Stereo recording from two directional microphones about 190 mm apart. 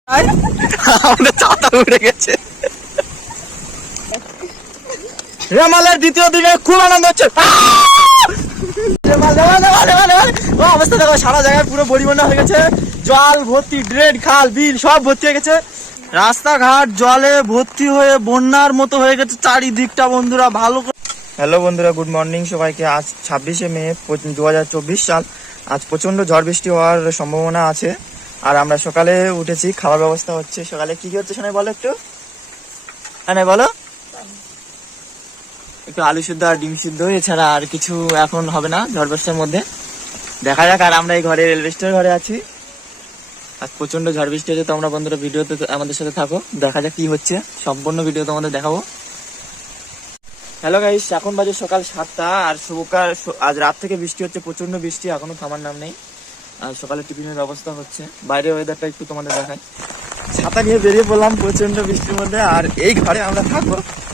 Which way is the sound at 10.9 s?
10° left (ahead or behind).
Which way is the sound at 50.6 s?
10° left (ahead or behind).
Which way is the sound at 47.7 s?
Centre (ahead or behind).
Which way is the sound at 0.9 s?
20° left (ahead or behind).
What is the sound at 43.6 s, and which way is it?
Speech, centre (ahead or behind).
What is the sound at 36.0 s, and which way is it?
Speech, centre (ahead or behind).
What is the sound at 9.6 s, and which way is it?
Speech, 10° left (ahead or behind).